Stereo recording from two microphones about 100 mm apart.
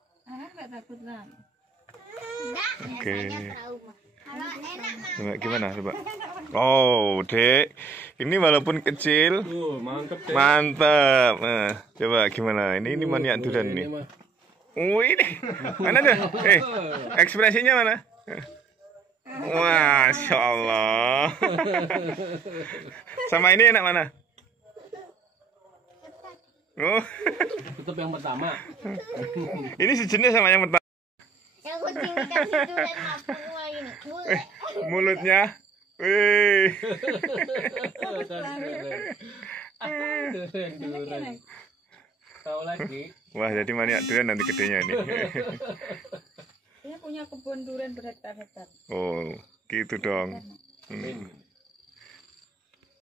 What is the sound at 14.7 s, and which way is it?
Speech, 15° left (ahead or behind).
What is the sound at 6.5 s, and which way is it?
Speech, 20° left (ahead or behind).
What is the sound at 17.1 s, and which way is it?
Speech, 15° left (ahead or behind).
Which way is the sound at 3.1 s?
10° left (ahead or behind).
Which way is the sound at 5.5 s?
Centre (ahead or behind).